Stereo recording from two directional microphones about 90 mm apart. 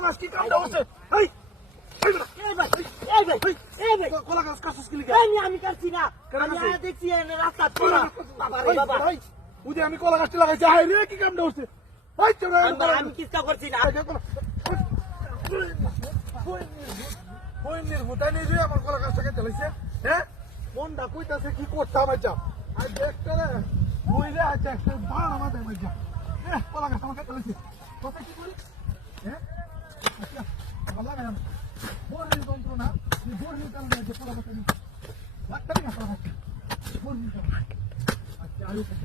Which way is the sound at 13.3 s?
25° right (ahead or behind).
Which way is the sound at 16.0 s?
20° right (ahead or behind).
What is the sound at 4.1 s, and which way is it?
A man's voice, 25° right (ahead or behind).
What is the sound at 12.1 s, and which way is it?
A man's voice, 40° right (ahead or behind).